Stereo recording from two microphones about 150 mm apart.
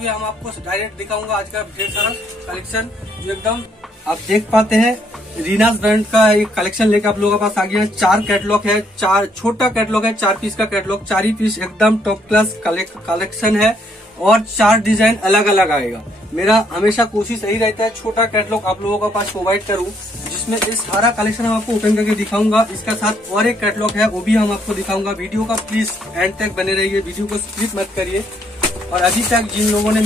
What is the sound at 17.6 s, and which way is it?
Speech, 30° left (ahead or behind).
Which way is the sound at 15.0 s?
Centre (ahead or behind).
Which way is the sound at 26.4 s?
Centre (ahead or behind).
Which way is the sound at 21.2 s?
10° left (ahead or behind).